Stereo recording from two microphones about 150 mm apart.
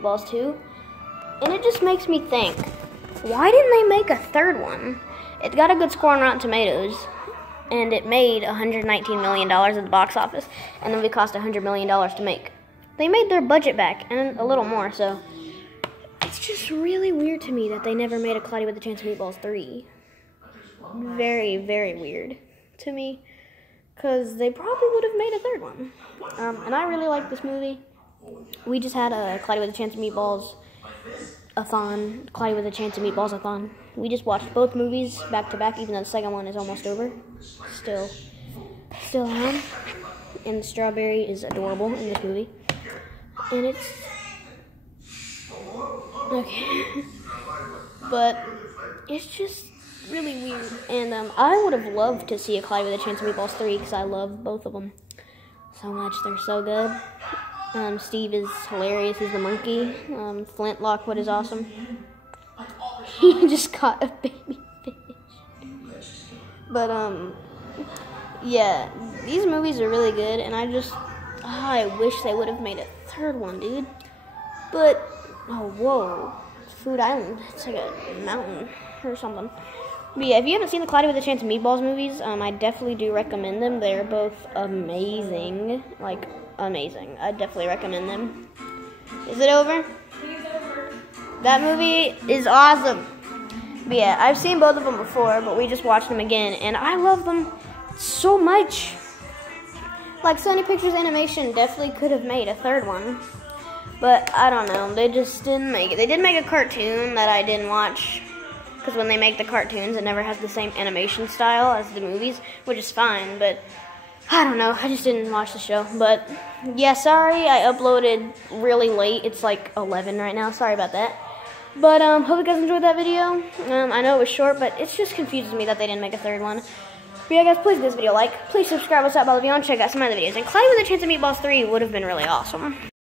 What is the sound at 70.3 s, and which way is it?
A woman's voice, 5° left (ahead or behind).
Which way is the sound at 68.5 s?
40° left (ahead or behind).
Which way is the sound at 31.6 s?
15° left (ahead or behind).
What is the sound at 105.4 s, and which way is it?
A woman's voice, 20° left (ahead or behind).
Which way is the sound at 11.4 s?
10° left (ahead or behind).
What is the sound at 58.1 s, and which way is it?
A woman's voice, 10° left (ahead or behind).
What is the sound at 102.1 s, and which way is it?
A woman's voice, 10° left (ahead or behind).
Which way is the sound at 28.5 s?
10° left (ahead or behind).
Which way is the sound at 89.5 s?
Centre (ahead or behind).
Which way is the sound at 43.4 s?
10° left (ahead or behind).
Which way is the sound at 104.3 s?
10° left (ahead or behind).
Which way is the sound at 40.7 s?
45° left (ahead or behind).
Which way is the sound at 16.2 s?
15° left (ahead or behind).